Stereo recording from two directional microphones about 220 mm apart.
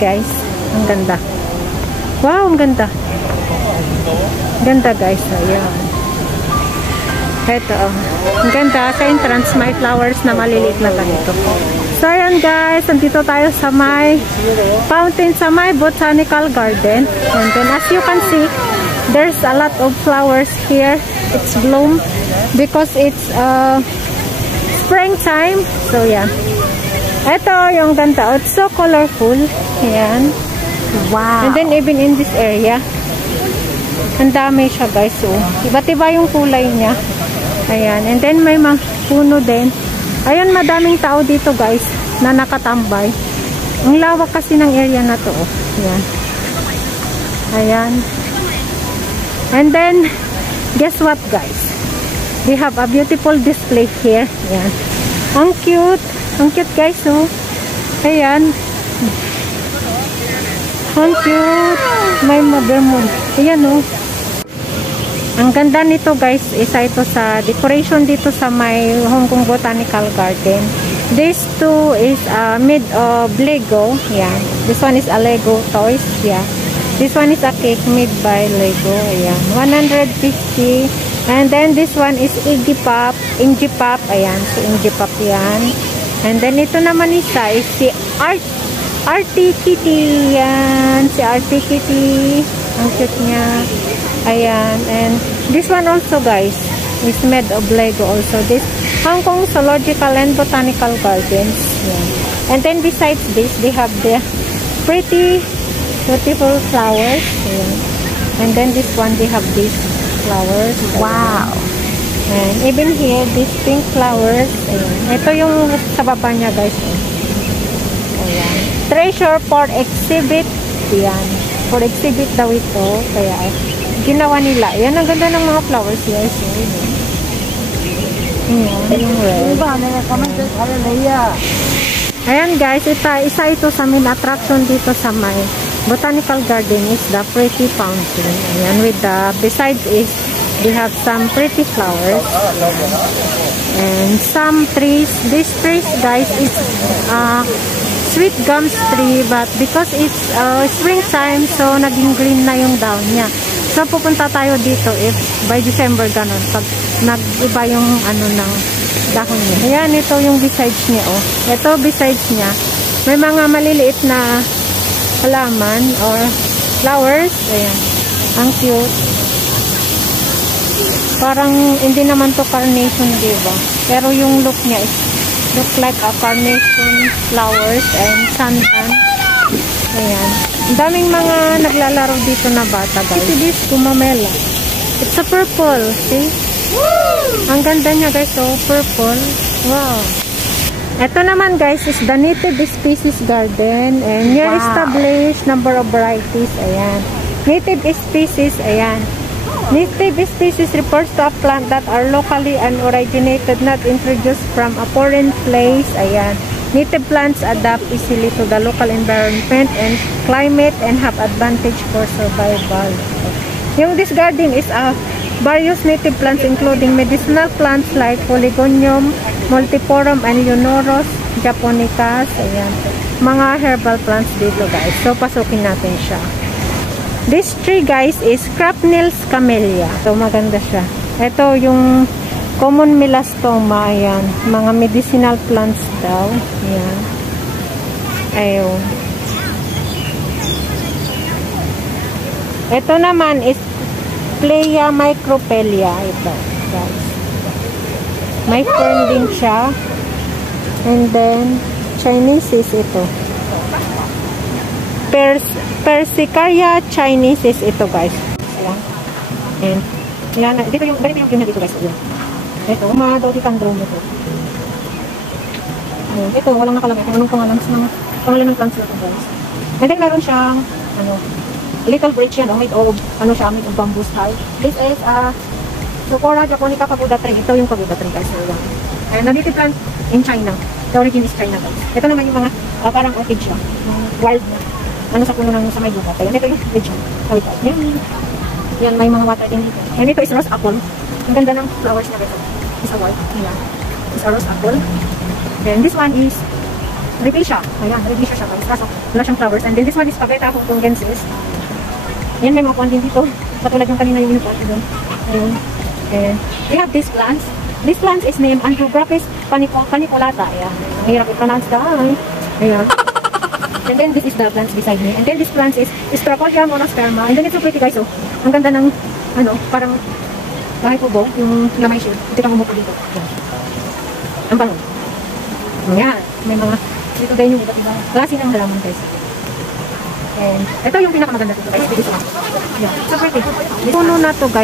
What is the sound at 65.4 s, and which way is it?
Speech, centre (ahead or behind).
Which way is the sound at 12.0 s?
10° left (ahead or behind).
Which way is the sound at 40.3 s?
10° left (ahead or behind).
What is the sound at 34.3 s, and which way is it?
Speech, centre (ahead or behind).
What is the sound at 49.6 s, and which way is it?
Speech, centre (ahead or behind).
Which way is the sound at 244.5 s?
5° right (ahead or behind).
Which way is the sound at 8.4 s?
Centre (ahead or behind).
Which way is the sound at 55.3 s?
5° left (ahead or behind).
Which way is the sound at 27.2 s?
10° left (ahead or behind).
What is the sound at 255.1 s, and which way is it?
Speech, 5° left (ahead or behind).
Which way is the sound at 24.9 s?
10° left (ahead or behind).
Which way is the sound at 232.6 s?
5° left (ahead or behind).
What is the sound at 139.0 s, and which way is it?
Speech, centre (ahead or behind).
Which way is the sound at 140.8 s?
5° left (ahead or behind).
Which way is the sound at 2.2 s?
5° left (ahead or behind).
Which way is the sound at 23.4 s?
Centre (ahead or behind).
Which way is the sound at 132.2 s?
5° left (ahead or behind).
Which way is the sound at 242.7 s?
5° right (ahead or behind).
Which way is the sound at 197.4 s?
10° right (ahead or behind).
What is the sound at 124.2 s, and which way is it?
Speech, centre (ahead or behind).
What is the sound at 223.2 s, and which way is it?
Speech, 5° left (ahead or behind).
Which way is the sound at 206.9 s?
Centre (ahead or behind).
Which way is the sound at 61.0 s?
Centre (ahead or behind).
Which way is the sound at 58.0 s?
5° left (ahead or behind).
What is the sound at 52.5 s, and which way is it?
Speech, 5° left (ahead or behind).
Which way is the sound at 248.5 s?
Centre (ahead or behind).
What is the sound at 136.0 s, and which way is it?
Speech, 15° left (ahead or behind).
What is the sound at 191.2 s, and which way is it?
Speech, 10° right (ahead or behind).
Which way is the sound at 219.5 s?
5° left (ahead or behind).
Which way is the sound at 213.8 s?
Centre (ahead or behind).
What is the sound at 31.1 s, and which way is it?
Speech, centre (ahead or behind).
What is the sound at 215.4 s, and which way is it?
Speech, centre (ahead or behind).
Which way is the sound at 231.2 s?
5° left (ahead or behind).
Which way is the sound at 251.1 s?
15° right (ahead or behind).